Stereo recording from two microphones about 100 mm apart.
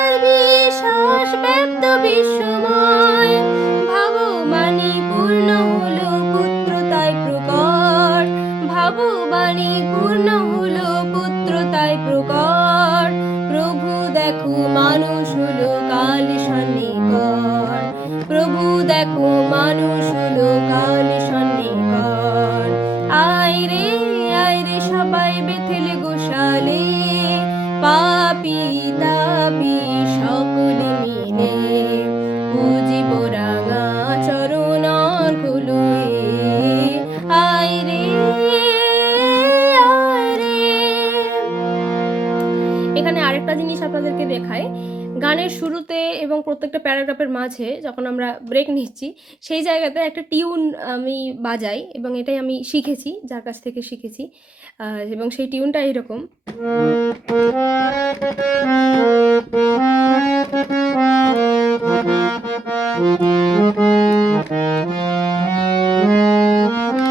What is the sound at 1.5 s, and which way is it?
Music, 10° right (ahead or behind).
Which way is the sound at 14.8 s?
40° right (ahead or behind).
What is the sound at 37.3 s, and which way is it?
Music, 5° right (ahead or behind).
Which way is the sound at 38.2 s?
10° right (ahead or behind).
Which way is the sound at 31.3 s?
35° right (ahead or behind).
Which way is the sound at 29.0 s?
30° right (ahead or behind).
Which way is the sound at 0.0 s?
30° right (ahead or behind).